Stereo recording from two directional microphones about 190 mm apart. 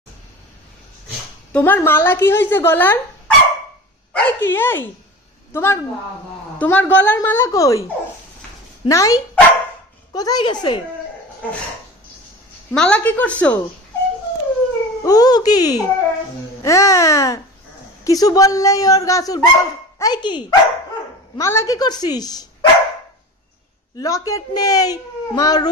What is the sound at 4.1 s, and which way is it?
Dog, 5° left (ahead or behind).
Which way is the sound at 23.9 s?
20° left (ahead or behind).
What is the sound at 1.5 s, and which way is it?
A woman's voice, 10° left (ahead or behind).